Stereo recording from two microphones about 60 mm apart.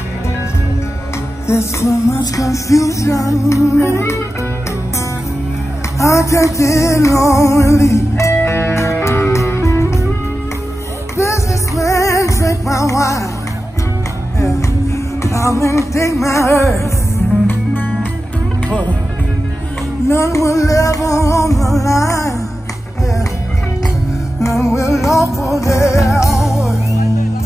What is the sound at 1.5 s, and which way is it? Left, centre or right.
Music, left.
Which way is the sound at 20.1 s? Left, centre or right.
Left.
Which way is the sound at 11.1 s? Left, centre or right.
Left.